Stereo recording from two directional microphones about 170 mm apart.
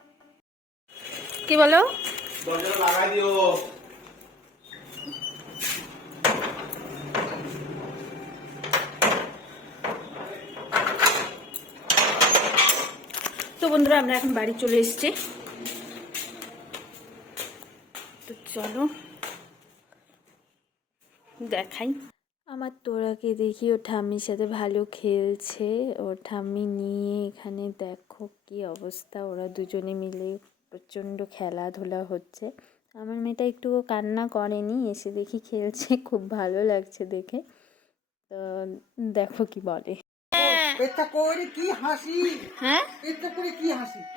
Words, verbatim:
কি বলো? দরজাটা লাগাই দিও। তো বন্ধুরা আমরা এখন বাড়ি চলে এসেছি, তো চলো দেখাই। আমার তোরাকে দেখি ওর ঠাম্মির সাথে ভালো খেলছে, ওর ঠাম্মি নিয়ে এখানে দেখো কি অবস্থা, ওরা দুজনে মিলে প্রচণ্ড খেলাধুলা হচ্ছে। আমার মেয়েটা একটু কান্না করেনি, এসে দেখি খেলছে, খুব ভালো লাগছে দেখে। তো দেখো কি বলে। কি হাসি, হ্যাঁ কি হাসি।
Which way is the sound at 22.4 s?
30° left (ahead or behind).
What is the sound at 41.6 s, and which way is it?
Speech, 15° left (ahead or behind).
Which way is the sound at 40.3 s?
10° right (ahead or behind).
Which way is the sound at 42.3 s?
10° right (ahead or behind).